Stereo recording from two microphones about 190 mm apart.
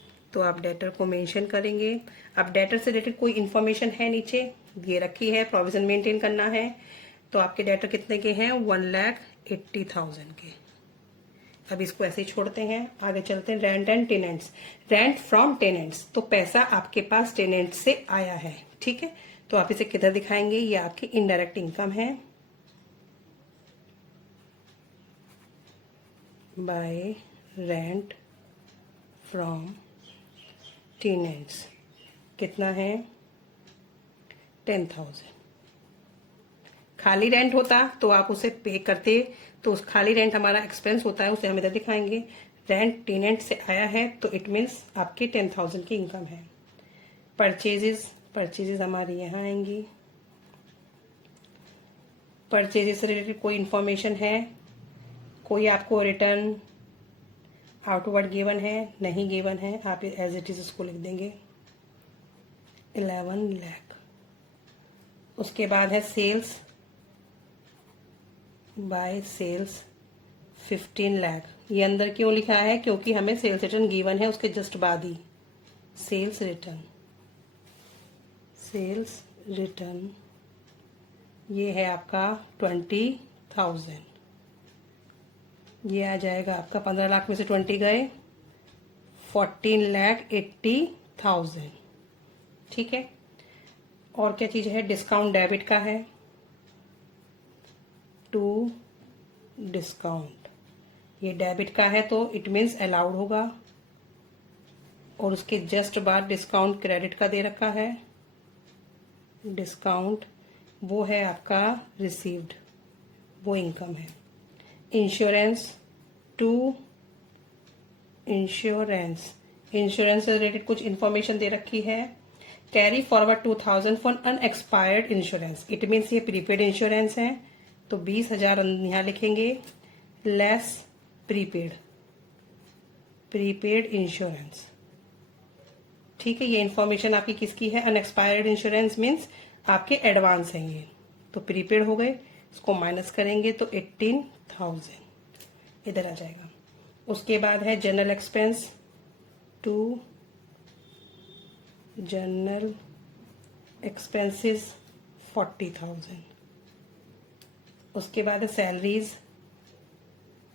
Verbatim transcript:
तो आप डेटर को मेंशन करेंगे। अब डेटर से रिलेटेड कोई इन्फॉर्मेशन है नीचे ये रखी है, प्रोविजन मेंटेन करना है। तो आपके डेटर कितने के हैं, वन लाख एट्टी थाउजेंड के। अब इसको ऐसे ही छोड़ते हैं, आगे चलते हैं। Rent and tenants, rent from tenants, तो पैसा आपके पास टेनेंट से आया है, ठीक है। तो आप इसे किधर दिखाएंगे, ये आपकी इनडायरेक्ट इनकम है बाय रेंट फ्रॉम टेनेंट्स, कितना है, टेन थाउजेंड। खाली रेंट होता तो आप उसे पे करते, तो उस खाली रेंट हमारा एक्सपेंस होता है, उसे हम इधर दिखाएंगे। रेंट टेनेंट से आया है तो इट मीन्स आपके टेन थाउजेंड की इनकम है। परचेजेस, परचेजेस हमारी यहाँ आएंगी। परचेजेस से रिलेटेड कोई इंफॉर्मेशन है, कोई आपको रिटर्न आउटवर्ड गिवन है, नहीं गिवन है, आप एज इट इज इसको लिख देंगे इलेवन लाख। उसके बाद है sales, bye sales fifteen lakh. ये अंदर क्यों लिखा है, क्योंकि हमें सेल्स रिटर्न गिवन है उसके जस्ट बाद ही। सेल्स रिटर्न, सेल्स रिटर्न ये है आपका ट्वेंटी थाउजेंड। ये आ जाएगा आपका पंद्रह लाख में से ट्वेंटी गए, फोर्टीन लाख एट्टी थाउजेंड, ठीक है। और क्या चीज है, डिस्काउंट डेबिट का है, टू डिस्काउंट, ये डेबिट का है तो इट मीन्स अलाउड होगा। और उसके जस्ट बाद डिस्काउंट क्रेडिट का दे रखा है, डिस्काउंट वो है आपका रिसीव्ड, वो इनकम है। इंश्योरेंस, टू इंश्योरेंस, इंश्योरेंस से रिलेटेड कुछ इंफॉर्मेशन दे रखी है। Carry forward two thousand for unexpired insurance, it means ये प्रीपेड इंश्योरेंस है तो बीस हजार यहाँ लिखेंगे, लेस प्रीपेड, प्रीपेड इंश्योरेंस, ठीक है। ये इंफॉर्मेशन आपकी किसकी है, अनएक्सपायर्ड इंश्योरेंस मीन्स आपके एडवांस हैं ये, तो प्रीपेड हो गए, इसको माइनस करेंगे तो एटीन थाउजेंड इधर आ जाएगा। उसके बाद है general expense, to general expenses forty thousand. उसके बाद है सैलरीज,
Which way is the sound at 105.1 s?
35° left (ahead or behind).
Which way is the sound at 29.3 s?
40° left (ahead or behind).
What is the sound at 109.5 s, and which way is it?
Speech, 35° left (ahead or behind).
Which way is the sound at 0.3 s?
60° left (ahead or behind).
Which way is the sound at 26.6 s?
40° left (ahead or behind).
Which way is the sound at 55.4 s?
30° left (ahead or behind).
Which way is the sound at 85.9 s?
35° left (ahead or behind).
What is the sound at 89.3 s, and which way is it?
Speech, 35° left (ahead or behind).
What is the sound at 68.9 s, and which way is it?
A woman's voice, 30° left (ahead or behind).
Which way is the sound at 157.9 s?
30° left (ahead or behind).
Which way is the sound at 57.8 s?
30° left (ahead or behind).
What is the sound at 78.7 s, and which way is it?
Speech, 40° left (ahead or behind).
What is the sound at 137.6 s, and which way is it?
A woman's voice, 35° left (ahead or behind).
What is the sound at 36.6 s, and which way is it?
Speech, 40° left (ahead or behind).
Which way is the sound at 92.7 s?
30° left (ahead or behind).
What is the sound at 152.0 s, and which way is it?
A woman's voice, 40° left (ahead or behind).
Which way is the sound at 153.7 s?
35° left (ahead or behind).